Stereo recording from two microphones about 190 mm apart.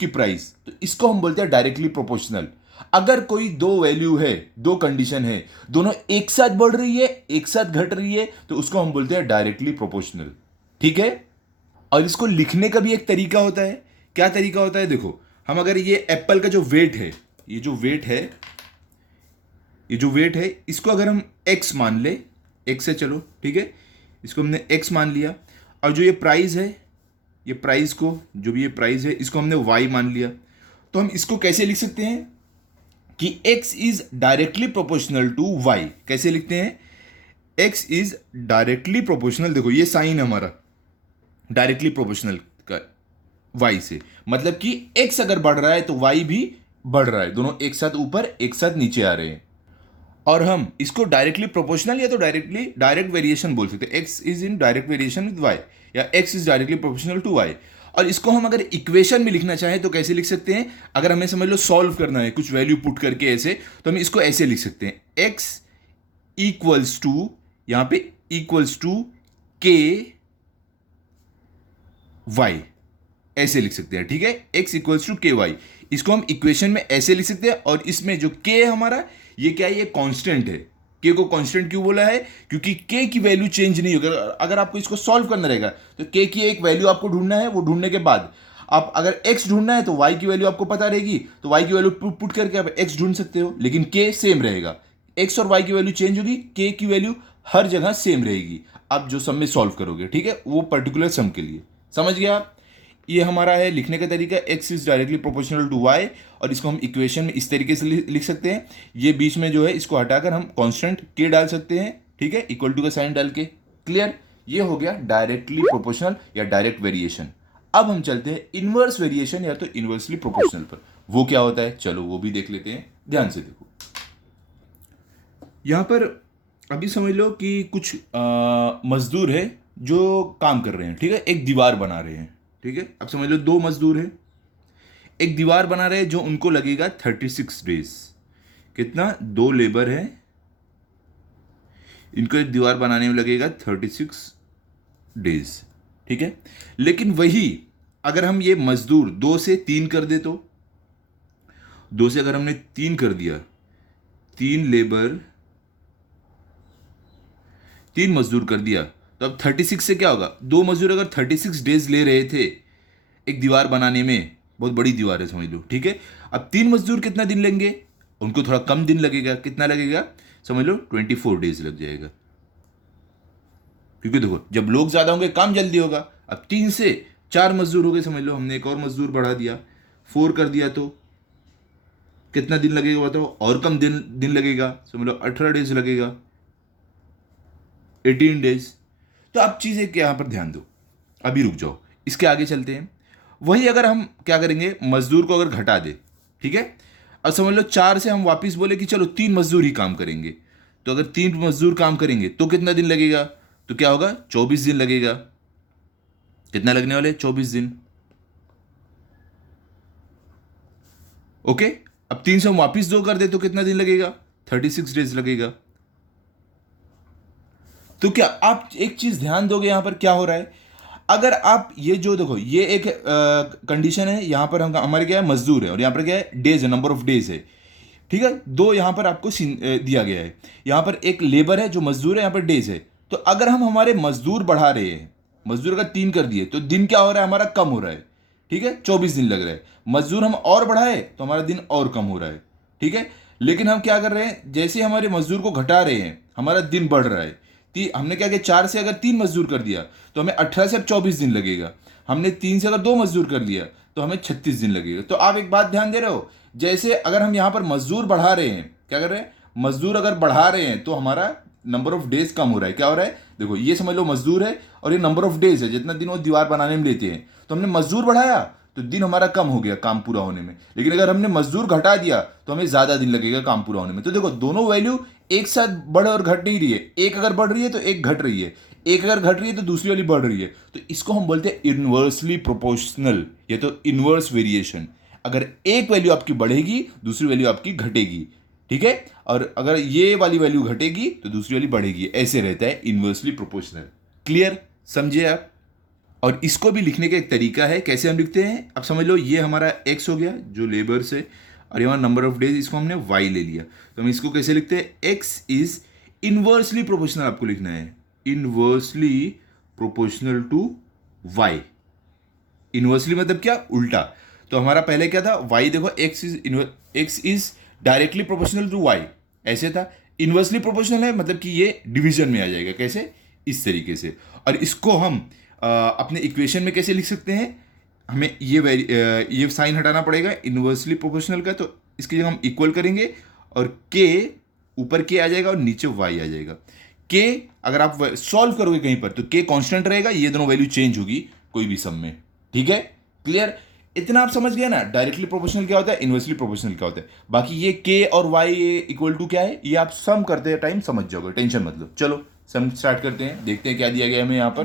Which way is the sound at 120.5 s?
25° right (ahead or behind).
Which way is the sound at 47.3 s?
25° right (ahead or behind).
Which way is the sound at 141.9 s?
65° right (ahead or behind).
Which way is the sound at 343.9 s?
35° right (ahead or behind).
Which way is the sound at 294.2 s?
40° right (ahead or behind).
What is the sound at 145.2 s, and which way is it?
Speech, 60° right (ahead or behind).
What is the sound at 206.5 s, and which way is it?
Speech, 65° right (ahead or behind).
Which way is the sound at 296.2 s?
35° right (ahead or behind).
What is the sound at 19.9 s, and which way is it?
Speech, 60° right (ahead or behind).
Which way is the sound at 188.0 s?
65° right (ahead or behind).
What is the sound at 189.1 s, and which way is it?
Speech, 45° right (ahead or behind).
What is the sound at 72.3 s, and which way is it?
Speech, 55° right (ahead or behind).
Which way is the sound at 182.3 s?
60° right (ahead or behind).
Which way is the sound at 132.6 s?
65° right (ahead or behind).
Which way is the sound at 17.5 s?
35° right (ahead or behind).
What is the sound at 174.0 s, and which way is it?
Speech, 65° right (ahead or behind).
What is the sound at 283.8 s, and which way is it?
Speech, 35° right (ahead or behind).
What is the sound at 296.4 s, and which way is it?
Speech, 55° right (ahead or behind).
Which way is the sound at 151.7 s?
65° right (ahead or behind).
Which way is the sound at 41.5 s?
50° right (ahead or behind).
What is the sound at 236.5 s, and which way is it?
Speech, 30° right (ahead or behind).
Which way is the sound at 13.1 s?
40° right (ahead or behind).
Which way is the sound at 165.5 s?
65° right (ahead or behind).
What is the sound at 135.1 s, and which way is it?
A man's voice, 60° right (ahead or behind).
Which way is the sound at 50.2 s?
45° right (ahead or behind).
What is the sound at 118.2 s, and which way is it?
Speech, 25° right (ahead or behind).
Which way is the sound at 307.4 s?
65° right (ahead or behind).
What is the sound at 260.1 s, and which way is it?
A man's voice, 25° right (ahead or behind).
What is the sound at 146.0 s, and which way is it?
Speech, 45° right (ahead or behind).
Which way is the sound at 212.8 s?
65° right (ahead or behind).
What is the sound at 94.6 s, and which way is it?
Speech, 30° right (ahead or behind).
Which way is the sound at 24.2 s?
60° right (ahead or behind).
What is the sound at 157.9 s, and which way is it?
Speech, 65° right (ahead or behind).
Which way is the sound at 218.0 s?
50° right (ahead or behind).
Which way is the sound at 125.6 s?
60° right (ahead or behind).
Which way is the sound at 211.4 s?
60° right (ahead or behind).